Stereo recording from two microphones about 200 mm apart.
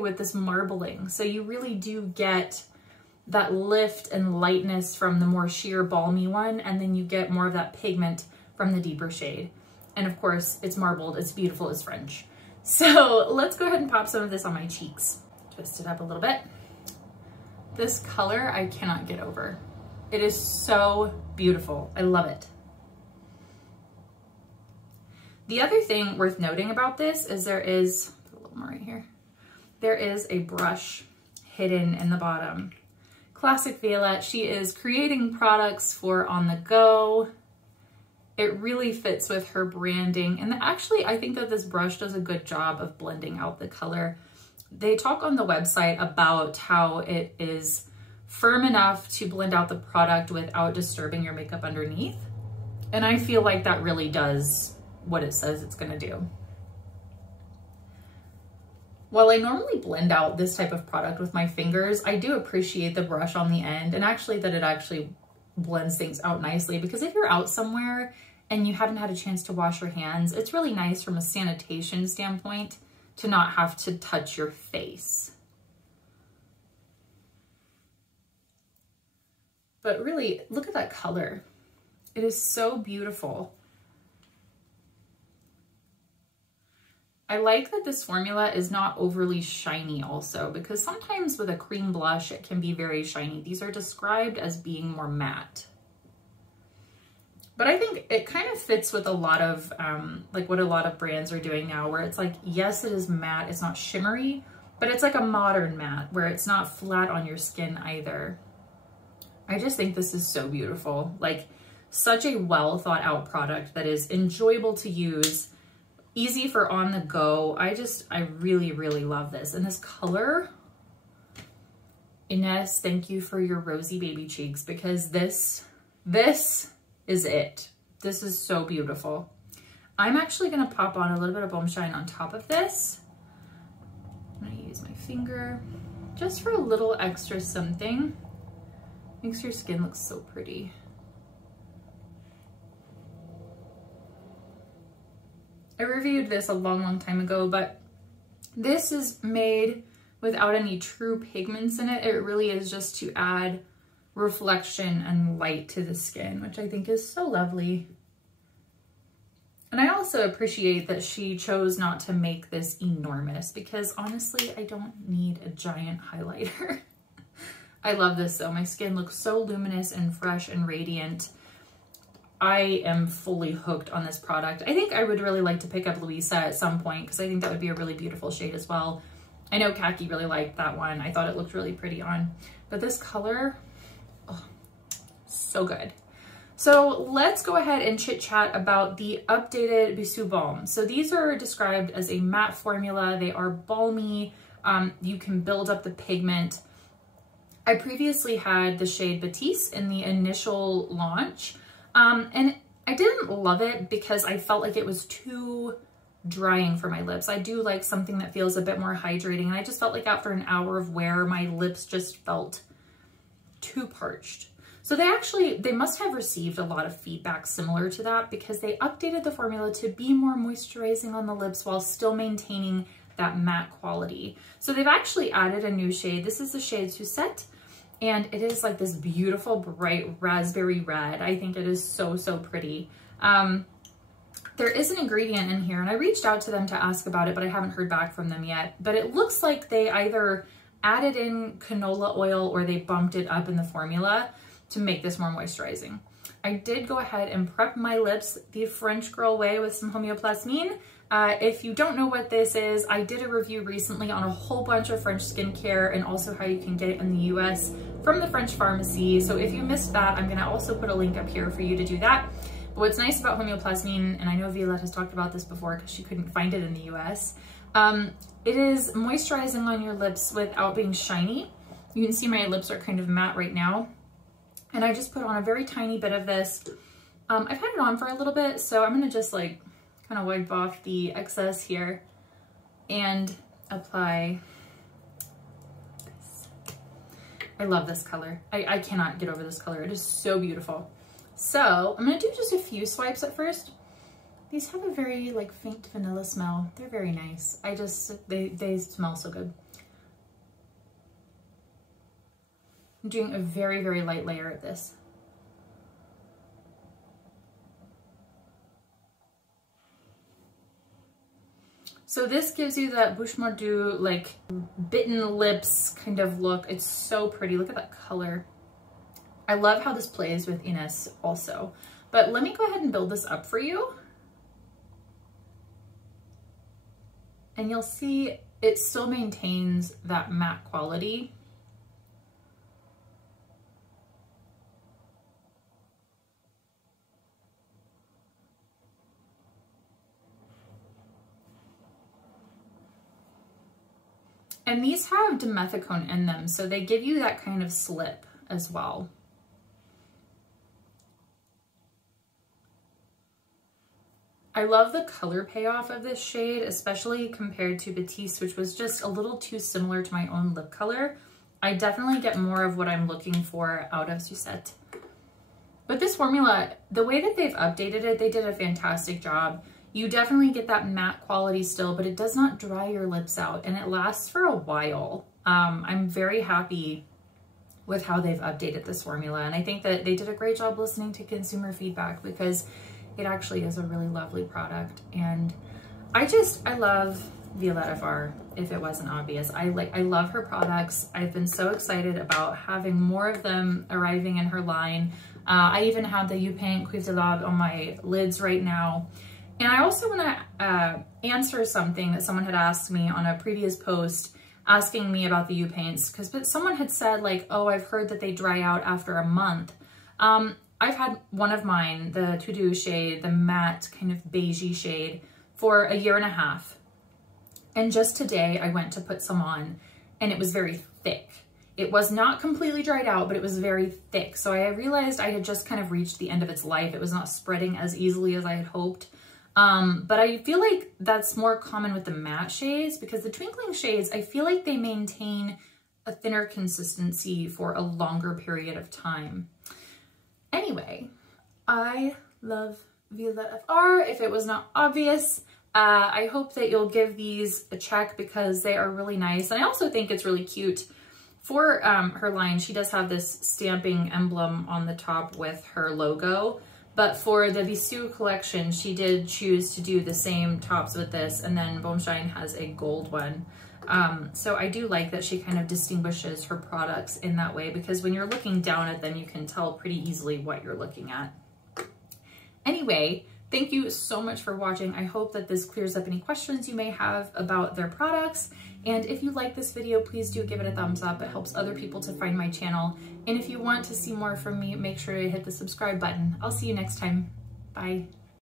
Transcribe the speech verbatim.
with this marbling. So you really do get that lift and lightness from the more sheer balmy one, and then you get more of that pigment from the deeper shade. And of course, it's marbled, it's beautiful, it's French. So let's go ahead and pop some of this on my cheeks. Twist it up a little bit. This color I cannot get over. It is so beautiful. I love it. The other thing worth noting about this is there is, put a little more right here, there is a brush hidden in the bottom. Classic Violette, she is creating products for on the go. It really fits with her branding. And actually, I think that this brush does a good job of blending out the color. They talk on the website about how it is firm enough to blend out the product without disturbing your makeup underneath. And I feel like that really does what it says it's gonna do. While I normally blend out this type of product with my fingers, I do appreciate the brush on the end, and actually that it actually blends things out nicely, because if you're out somewhere and you haven't had a chance to wash your hands, it's really nice from a sanitation standpoint to not have to touch your face. But really, look at that color. It is so beautiful. I like that this formula is not overly shiny also, because sometimes with a cream blush, it can be very shiny. These are described as being more matte. But I think it kind of fits with a lot of, um, like what a lot of brands are doing now, where it's like, yes, it is matte, it's not shimmery, but it's like a modern matte where it's not flat on your skin either. I just think this is so beautiful. Like, such a well thought out product that is enjoyable to use, easy for on the go. I just, I really, really love this. And this color, Ines, thank you for your rosy baby cheeks, because this, this is it. This is so beautiful. I'm actually gonna pop on a little bit of Baume Shine on top of this. I'm gonna use my finger just for a little extra something. Makes your skin look so pretty. I reviewed this a long, long time ago, but this is made without any true pigments in it. It really is just to add reflection and light to the skin, which I think is so lovely. And I also appreciate that she chose not to make this enormous, because honestly, I don't need a giant highlighter. I love this though. My skin looks so luminous and fresh and radiant. I am fully hooked on this product. I think I would really like to pick up Louisa at some point, because I think that would be a really beautiful shade as well. I know Khaki really liked that one. I thought it looked really pretty on. But this color, oh, so good. So let's go ahead and chit chat about the updated Bisous Balm. So these are described as a matte formula. They are balmy. Um, you can build up the pigment. I previously had the shade Batiste in the initial launch. Um, and I didn't love it because I felt like it was too drying for my lips. I do like something that feels a bit more hydrating. And I just felt like after an hour of wear, my lips just felt too parched. So they actually, they must have received a lot of feedback similar to that, because they updated the formula to be more moisturizing on the lips while still maintaining that matte quality. So they've actually added a new shade. This is the shade Suzette. And it is like this beautiful, bright raspberry red. I think it is so, so pretty. Um, there is an ingredient in here, and I reached out to them to ask about it, but I haven't heard back from them yet. But it looks like they either added in canola oil or they bumped it up in the formula. to make this more moisturizing. I did go ahead and prep my lips the French girl way with some Homeoplasmine. Uh, if you don't know what this is, I did a review recently on a whole bunch of French skincare and also how you can get it in the U S from the French pharmacy. So if you missed that, I'm gonna also put a link up here for you to do that. But what's nice about Homeoplasmine, and I know Violette has talked about this before because she couldn't find it in the U S, um, it is moisturizing on your lips without being shiny. You can see my lips are kind of matte right now. And I just put on a very tiny bit of this. Um, I've had it on for a little bit, so I'm gonna just like kind of wipe off the excess here and apply this. I love this color. I, I cannot get over this color. It is so beautiful. So I'm gonna do just a few swipes at first. These have a very like faint vanilla smell. They're very nice. I just, they, they smell so good. I'm doing a very, very light layer of this. So this gives you that Bouche Mordue, like bitten lips kind of look. It's so pretty. Look at that color. I love how this plays with Ines also. But let me go ahead and build this up for you. And you'll see it still maintains that matte quality. And these have dimethicone in them, so they give you that kind of slip as well. I love the color payoff of this shade, especially compared to Batiste, which was just a little too similar to my own lip color. I definitely get more of what I'm looking for out of Suzette. But this formula, the way that they've updated it, they did a fantastic job. You definitely get that matte quality still, but it does not dry your lips out and it lasts for a while. Um, I'm very happy with how they've updated this formula. And I think that they did a great job listening to consumer feedback because it actually is a really lovely product. And I just, I love Violette F R, if it wasn't obvious. I like, I love her products. I've been so excited about having more of them arriving in her line. Uh, I even have the Youpin Cuivre de Lave on my lids right now. And I also want to uh, answer something that someone had asked me on a previous post asking me about the Youpaints, because someone had said like, oh, I've heard that they dry out after a month. Um, I've had one of mine, the To Do shade, the matte kind of beigey shade, for a year and a half. And just today I went to put some on and it was very thick. It was not completely dried out, but it was very thick. So I realized I had just kind of reached the end of its life. It was not spreading as easily as I had hoped. Um, but I feel like that's more common with the matte shades because the twinkling shades, I feel like they maintain a thinner consistency for a longer period of time. Anyway, I love Violette F R. If it was not obvious, uh, I hope that you'll give these a check because they are really nice. And I also think it's really cute for um, her line. She does have this stamping emblem on the top with her logo. But for the Vissou collection, she did choose to do the same tops with this, and then Baume Shine has a gold one. Um, so I do like that she kind of distinguishes her products in that way, because when you're looking down at them, you can tell pretty easily what you're looking at. Anyway, thank you so much for watching. I hope that this clears up any questions you may have about their products. And if you like this video, please do give it a thumbs up. It helps other people to find my channel. And if you want to see more from me, make sure to hit the subscribe button. I'll see you next time. Bye.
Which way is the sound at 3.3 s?
10° left (ahead or behind).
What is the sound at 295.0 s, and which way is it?
A woman's voice, 15° left (ahead or behind).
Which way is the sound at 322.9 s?
15° left (ahead or behind).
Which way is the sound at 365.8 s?
15° left (ahead or behind).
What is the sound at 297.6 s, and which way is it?
A woman's voice, 15° left (ahead or behind).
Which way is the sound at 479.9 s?
15° left (ahead or behind).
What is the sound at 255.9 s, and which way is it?
Speech, 10° left (ahead or behind).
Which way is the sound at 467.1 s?
10° left (ahead or behind).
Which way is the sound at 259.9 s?
15° left (ahead or behind).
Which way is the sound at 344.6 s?
10° left (ahead or behind).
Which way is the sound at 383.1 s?
10° left (ahead or behind).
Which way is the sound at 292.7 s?
15° left (ahead or behind).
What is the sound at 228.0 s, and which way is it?
Speech, 10° left (ahead or behind).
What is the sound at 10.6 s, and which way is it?
Speech, 10° left (ahead or behind).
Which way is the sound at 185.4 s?
10° left (ahead or behind).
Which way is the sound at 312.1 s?
10° left (ahead or behind).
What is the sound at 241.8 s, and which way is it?
A woman's voice, 15° left (ahead or behind).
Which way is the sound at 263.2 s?
15° left (ahead or behind).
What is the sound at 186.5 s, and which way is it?
Speech, 15° left (ahead or behind).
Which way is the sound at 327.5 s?
15° left (ahead or behind).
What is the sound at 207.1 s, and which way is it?
Speech, 10° left (ahead or behind).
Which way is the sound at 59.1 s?
15° left (ahead or behind).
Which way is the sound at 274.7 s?
10° left (ahead or behind).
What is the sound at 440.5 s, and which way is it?
Speech, 10° left (ahead or behind).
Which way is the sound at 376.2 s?
10° left (ahead or behind).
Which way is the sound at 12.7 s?
10° left (ahead or behind).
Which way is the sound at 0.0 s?
10° left (ahead or behind).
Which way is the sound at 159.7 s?
20° left (ahead or behind).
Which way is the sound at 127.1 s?
15° left (ahead or behind).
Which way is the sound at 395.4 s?
20° left (ahead or behind).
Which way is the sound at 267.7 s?
15° left (ahead or behind).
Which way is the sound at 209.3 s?
10° left (ahead or behind).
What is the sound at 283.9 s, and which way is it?
A woman's voice, 10° left (ahead or behind).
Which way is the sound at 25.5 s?
10° left (ahead or behind).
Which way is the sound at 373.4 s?
10° left (ahead or behind).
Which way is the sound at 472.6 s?
10° left (ahead or behind).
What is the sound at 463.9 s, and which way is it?
Speech, 10° left (ahead or behind).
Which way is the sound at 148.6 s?
10° left (ahead or behind).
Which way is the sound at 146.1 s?
20° left (ahead or behind).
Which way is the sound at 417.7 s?
15° left (ahead or behind).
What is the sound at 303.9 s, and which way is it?
Speech, 20° left (ahead or behind).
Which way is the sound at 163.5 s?
10° left (ahead or behind).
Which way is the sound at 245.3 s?
15° left (ahead or behind).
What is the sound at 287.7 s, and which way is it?
A woman's voice, 10° left (ahead or behind).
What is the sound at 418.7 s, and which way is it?
Speech, 15° left (ahead or behind).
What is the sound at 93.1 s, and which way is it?
Speech, 10° left (ahead or behind).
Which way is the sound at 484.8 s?
10° left (ahead or behind).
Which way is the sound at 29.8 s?
10° left (ahead or behind).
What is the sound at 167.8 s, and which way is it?
Speech, 10° left (ahead or behind).